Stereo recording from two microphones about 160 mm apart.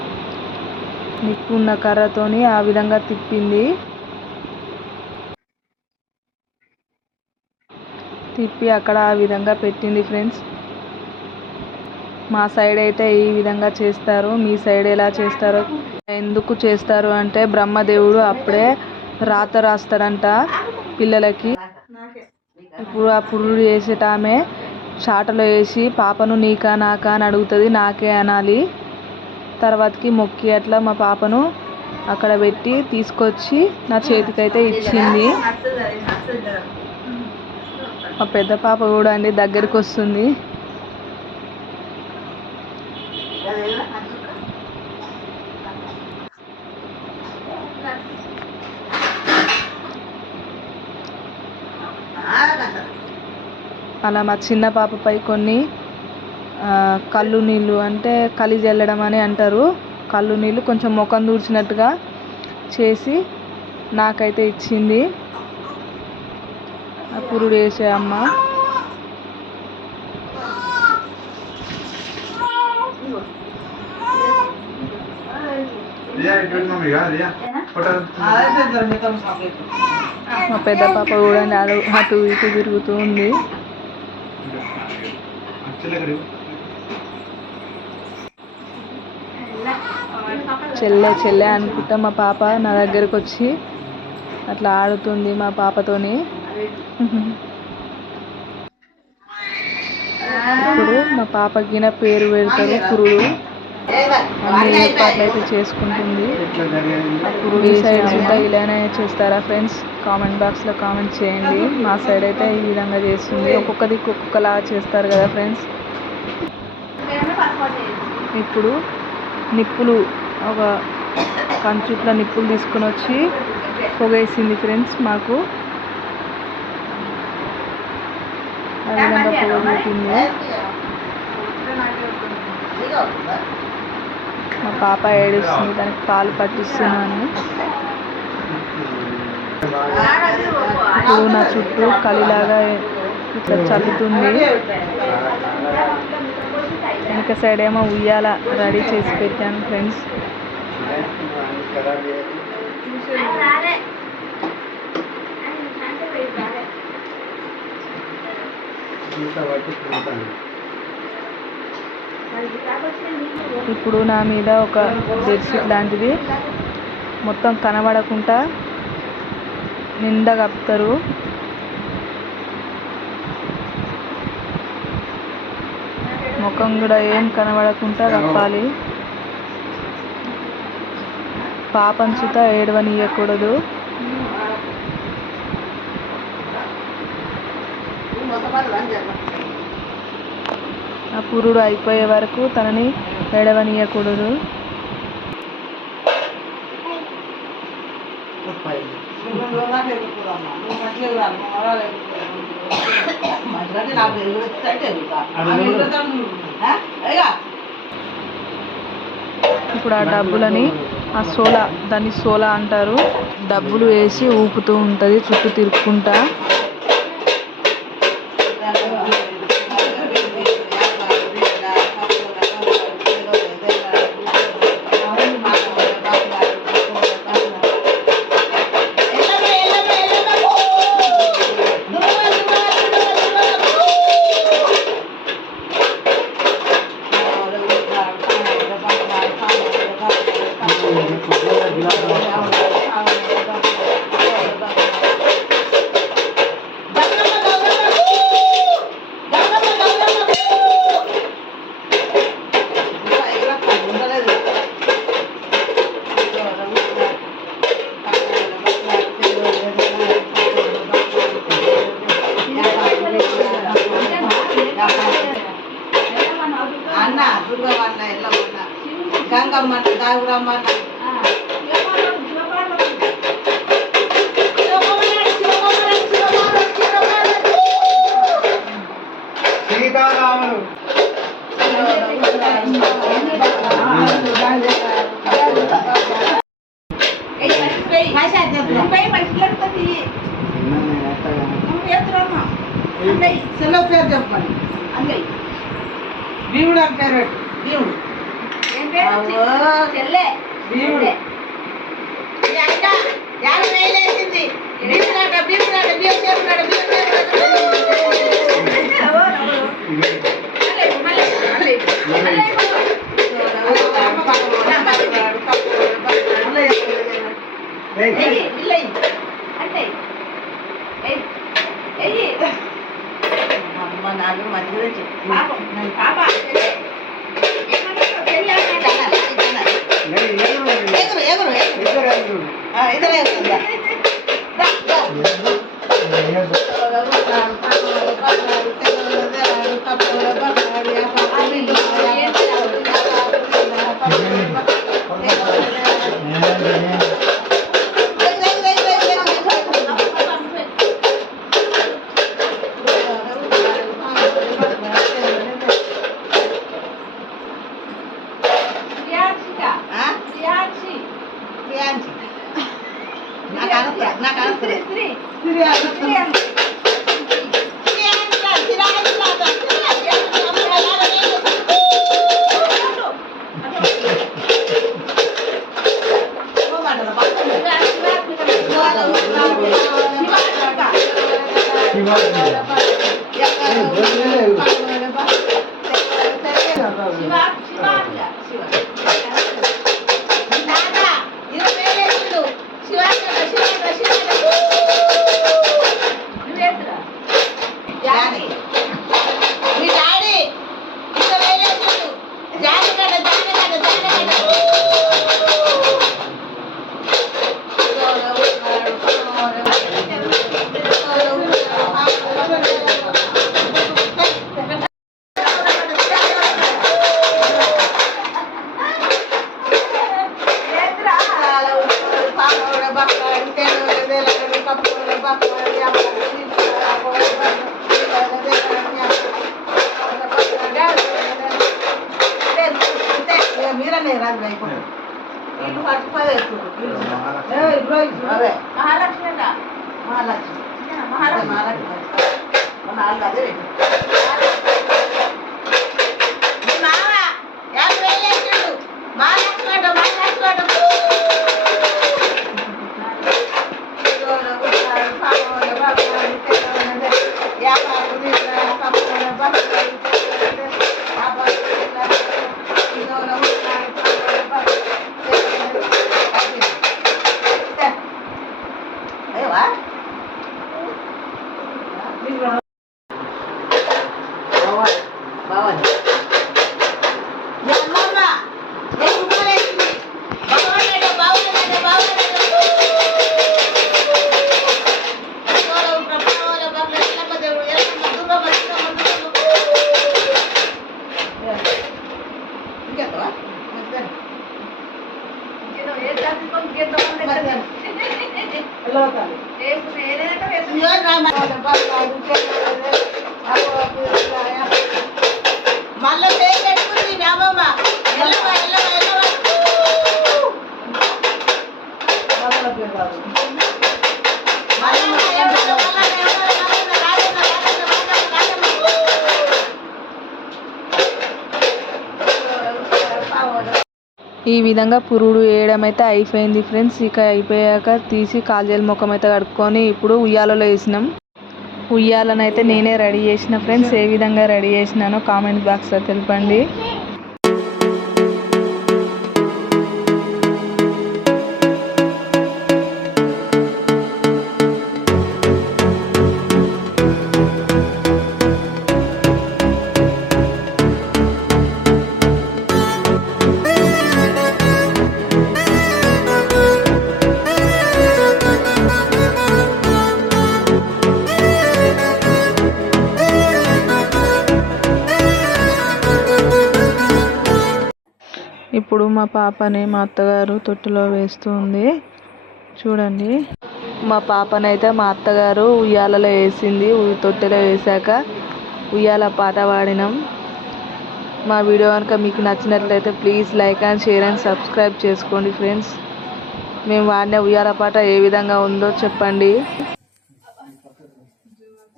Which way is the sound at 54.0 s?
25° left (ahead or behind).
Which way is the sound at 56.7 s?
25° left (ahead or behind).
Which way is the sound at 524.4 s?
30° left (ahead or behind).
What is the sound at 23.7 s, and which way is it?
A woman's voice, 25° left (ahead or behind).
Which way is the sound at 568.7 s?
45° left (ahead or behind).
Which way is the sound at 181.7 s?
25° left (ahead or behind).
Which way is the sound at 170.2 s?
20° left (ahead or behind).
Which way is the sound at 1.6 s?
25° left (ahead or behind).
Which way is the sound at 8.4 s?
25° left (ahead or behind).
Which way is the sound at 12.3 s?
25° left (ahead or behind).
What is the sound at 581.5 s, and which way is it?
Speech, 20° left (ahead or behind).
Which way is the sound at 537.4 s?
Centre (ahead or behind).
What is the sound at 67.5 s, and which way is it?
Speech, 25° left (ahead or behind).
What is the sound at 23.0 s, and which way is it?
Speech, 30° left (ahead or behind).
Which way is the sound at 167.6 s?
20° left (ahead or behind).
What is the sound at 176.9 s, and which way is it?
Speech, 20° left (ahead or behind).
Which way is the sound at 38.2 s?
20° left (ahead or behind).